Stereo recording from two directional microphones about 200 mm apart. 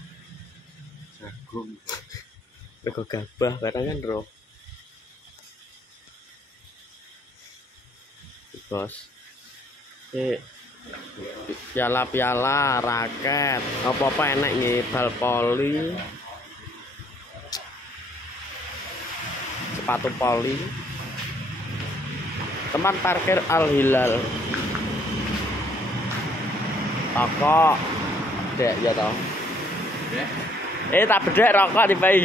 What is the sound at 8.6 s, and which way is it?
Speech, 10° left (ahead or behind).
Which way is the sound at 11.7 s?
10° left (ahead or behind).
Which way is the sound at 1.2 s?
15° left (ahead or behind).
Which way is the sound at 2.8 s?
20° left (ahead or behind).